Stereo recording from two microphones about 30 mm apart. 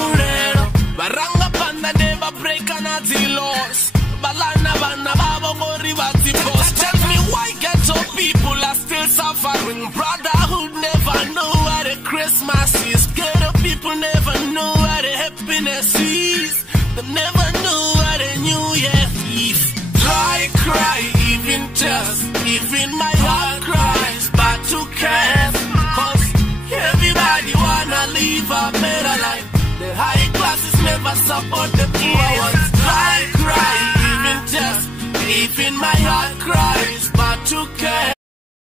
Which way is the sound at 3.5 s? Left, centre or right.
Centre.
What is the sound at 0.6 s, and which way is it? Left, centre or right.
Music, centre.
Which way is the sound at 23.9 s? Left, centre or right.
Centre.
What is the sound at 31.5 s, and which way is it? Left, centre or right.
Music, centre.